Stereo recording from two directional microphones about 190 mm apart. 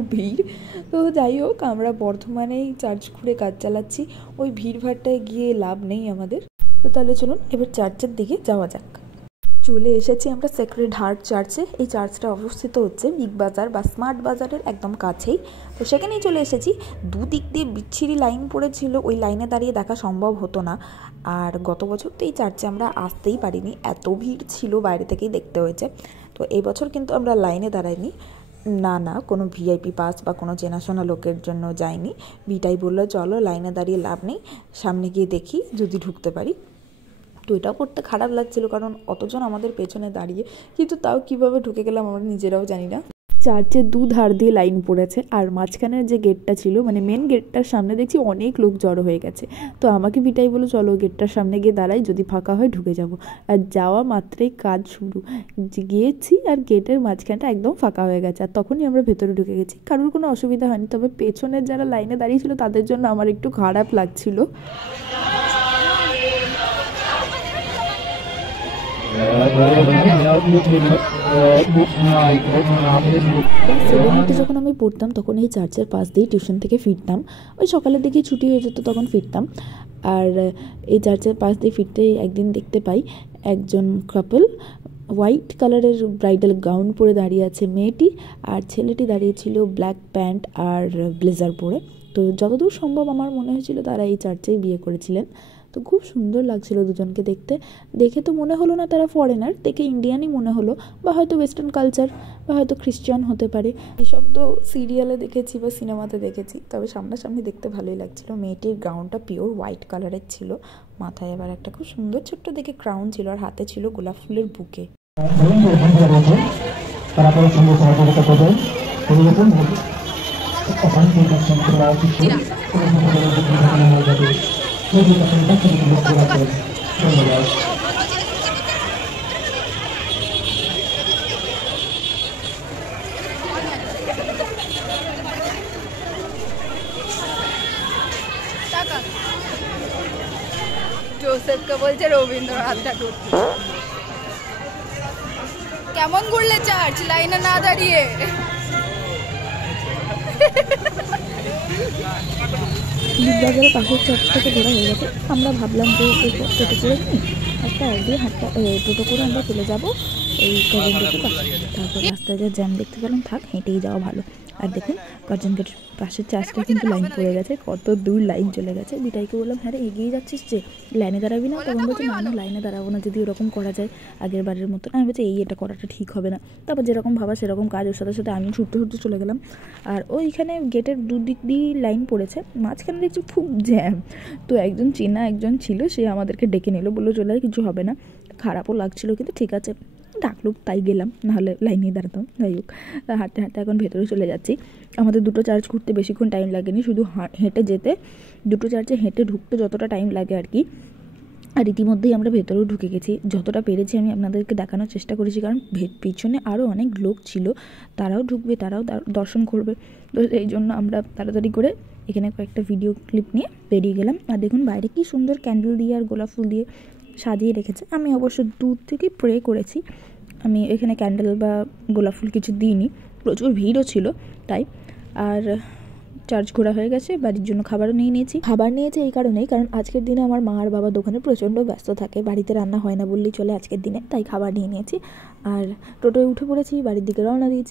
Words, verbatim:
ভিড়। তো যাই হোক, আমরা বর্ধমানেই চার্চ ঘুরে কাজ চালাচ্ছি, ওই ভিড়ভাড়টায় গিয়ে লাভ নেই আমাদের। তো তাহলে চলুন এবার চার্চের দিকে যাওয়া যাক। চলে এসেছি আমরা সেক্রেড হার্ট চার্চে। এই চার্চটা অবস্থিত হচ্ছে বিগ বাজার বা স্মার্ট বাজারের একদম কাছেই। তো সেখানেই চলে এসেছি। দুদিক দিয়ে বিচ্ছিরি লাইন পড়েছিল, ওই লাইনে দাঁড়িয়ে দেখা সম্ভব হতো না। আর গত বছর তো এই চার্চে আমরা আসতেই পারিনি, এত ভিড় ছিল, বাইরে থেকেই দেখতে হয়েছে। তো এই বছর কিন্তু আমরা লাইনে দাঁড়াইনি, না না কোনো ভিআইপি পাস বা কোনো চেনাশোনা লোকের জন্য যাইনি। বিটাই বললো চলো লাইনে দাঁড়িয়ে লাভ নেই, সামনে গিয়ে দেখি যদি ঢুকতে পারি। তো এটাও করতে খারাপ লাগছিল, কারণ অতজন আমাদের পেছনে দাঁড়িয়ে, কিন্তু তাও কিভাবে ঢুকে গেলাম আমরা নিজেরাও জানি না। চার্চের দু ধার দিয়ে লাইন পড়েছে, আর মাঝখানের যে গেটটা ছিল, মানে মেন গেটটার সামনে দেখছি অনেক লোক জড়ো হয়ে গেছে। তো আমাকে বিটাই বলো চলো গেটটার সামনে গিয়ে দাঁড়াই, যদি ফাঁকা হয় ঢুকে যাব। আর যাওয়া মাত্রই কাজ শুরু, গিয়েছি আর গেটের মাঝখানটা একদম ফাঁকা হয়ে গেছে, আর তখনই আমরা ভেতরে ঢুকে গেছি। কারোর কোনো অসুবিধা হয়নি, তবে পেছনের যারা লাইনে দাঁড়িয়েছিল তাদের জন্য আমার একটু খারাপ লাগছিল। সেভেন যখন আমি পড়তাম তখন এই চার্চের পাশ দিয়ে টিউশন থেকে ফিরতাম, ওই সকালের দিকে ছুটি হয়ে যেত তখন ফিরতাম। আর এই চার্চের পাশ দিয়ে ফিরতে একদিন দেখতে পাই একজন কাপল হোয়াইট কালারের ব্রাইডাল গাউন পরে দাঁড়িয়ে আছে মেয়েটি, আর ছেলেটি দাঁড়িয়েছিল ব্ল্যাক প্যান্ট আর ব্লেজার পরে। তো যতদূর সম্ভব আমার মনে হয়েছিল তারা এই চার্চেই বিয়ে করেছিলেন। তো খুব সুন্দর লাগছিল দুজনকে দেখতে, দেখে তো মনে হলো না তারা ফরেনার, দেখে ইন্ডিয়ানই মনে হলো, বা হয়তো ওয়েস্টার্ন কালচার, বা হয়তো খ্রিস্টান হতে পারে। এসব তো সিরিয়ালে দেখেছি বা সিনেমাতে দেখেছি, তবে সামনাসামনি দেখতে ভালোই লাগছিল। মেয়েটির গাউনটা পিওর হোয়াইট কালারের ছিল, মাথায় আবার একটা খুব সুন্দর ছোট্ট দেখে ক্রাউন ছিল, আর হাতে ছিল গোলাপ ফুলের বুকে। জোসেফকে বলছে রবীন্দ্রনাথ ঠাকুর। কেমন ঘুরলে চার্চ লাইনে না দাঁড়িয়ে? বিগ বাজারের পাশের চার্চটাকে ঘোরা হয়ে গেছে। আমরা ভাবলাম যে টোটো করে নিই, একটা দিয়ে হাঁটটা টোটো করে আমরা চলে যাবো এই কজন গেটের পাশে। তারপর রাস্তায় যা জ্যাম দেখতে পেলাম, থাক হেঁটেই যাওয়া ভালো। আর দেখুন কজন গেটের পাশের চার্চটা কিন্তু লাইন পড়ে গেছে, কত দূর লাইন চলে গেছে। বিটাইকে বললাম হ্যাঁ রে এগিয়ে যাচ্ছিস যে, লাইনে দাঁড়াবি না? তখন বলছে না না লাইনে দাঁড়াবো না, যদি ওরকম করা যায় আগের বারের মতো। আমি বলছি এই এটা করাটা ঠিক হবে না। তারপর যেরকম ভাবা সেরকম কাজ, ওর সাথে সাথে আমি ছুটতে ছুটতে চলে গেলাম। আর ওইখানে গেটের দুদিক দিয়ে লাইন পড়েছে, মাঝখানে দেখছি খুব জ্যাম। তো একজন চেনা একজন ছিল, সে আমাদেরকে ডেকে নিল, বললো চলে কিছু হবে না। খারাপও লাগছিল, কিন্তু ঠিক আছে ডাকলো তাই গেলাম, নাহলে লাইনেই দাঁড়াতাম। যাই হোক, হাঁটতে হাঁটতে এখন ভেতরে চলে যাচ্ছি। আমাদের দুটো চার্চ ঘুরতে বেশিক্ষণ টাইম লাগেনি, শুধু হেঁটে যেতে, দুটো চার্চে হেঁটে ঢুকতে যতটা টাইম লাগে আর কি। আর ইতিমধ্যেই আমরা ভেতরেও ঢুকে গেছি। যতটা পেরেছি আমি আপনাদেরকে দেখানোর চেষ্টা করেছি, কারণ পিছনে আরও অনেক লোক ছিল, তারাও ঢুকবে, তারাও দর্শন করবে। তো এই জন্য আমরা তাড়াতাড়ি করে এখানে কয়েকটা ভিডিও ক্লিপ নিয়ে বেরিয়ে গেলাম। আর দেখুন বাইরে কি সুন্দর ক্যান্ডেল দিয়ে আর গোলাপ ফুল দিয়ে সাজিয়ে রেখেছে। আমি অবশ্য দূর থেকে প্রে করেছি, আমি এখানে ক্যান্ডেল বা গোলাপ ফুল কিছু দিইনি, প্রচুর ভিড়ও ছিল তাই। আর চার্চ ঘোরা হয়ে গেছে, বাড়ির জন্য খাবারও নিয়ে নিয়েছি। খাবার নিয়েছি এই কারণেই, কারণ আজকের দিনে আমার মা আর বাবা দোকানে প্রচণ্ড ব্যস্ত থাকে, বাড়িতে রান্না হয় না বললেই চলে আজকের দিনে, তাই খাবার নিয়ে নিয়েছি। আর টোটোয় উঠে পড়েছি, বাড়ির দিকে রওনা দিয়েছি।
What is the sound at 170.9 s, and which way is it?
A woman's voice, 5° left (ahead or behind).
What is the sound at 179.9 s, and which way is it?
A woman's voice, centre (ahead or behind).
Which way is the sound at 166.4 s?
5° right (ahead or behind).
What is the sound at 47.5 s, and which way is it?
A woman's voice, 40° right (ahead or behind).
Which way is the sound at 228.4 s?
20° right (ahead or behind).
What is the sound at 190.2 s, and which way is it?
A woman's voice, 5° right (ahead or behind).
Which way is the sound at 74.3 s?
15° right (ahead or behind).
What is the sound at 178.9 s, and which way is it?
Speech, 25° right (ahead or behind).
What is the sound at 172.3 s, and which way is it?
A woman's voice, 10° left (ahead or behind).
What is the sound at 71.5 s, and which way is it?
Speech, 40° left (ahead or behind).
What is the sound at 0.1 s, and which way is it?
A woman's voice, 20° right (ahead or behind).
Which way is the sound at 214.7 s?
20° right (ahead or behind).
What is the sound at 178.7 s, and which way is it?
Speech, 15° right (ahead or behind).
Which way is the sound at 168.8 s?
10° left (ahead or behind).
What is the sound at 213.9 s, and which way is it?
A woman's voice, 5° right (ahead or behind).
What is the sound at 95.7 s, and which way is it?
A woman's voice, 15° right (ahead or behind).